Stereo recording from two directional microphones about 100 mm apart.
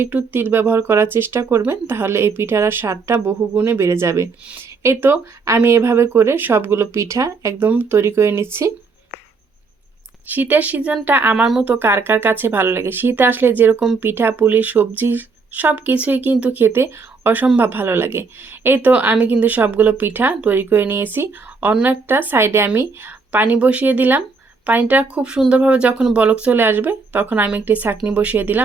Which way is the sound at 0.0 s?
20° right (ahead or behind).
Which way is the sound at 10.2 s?
15° right (ahead or behind).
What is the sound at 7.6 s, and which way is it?
Speech, 20° right (ahead or behind).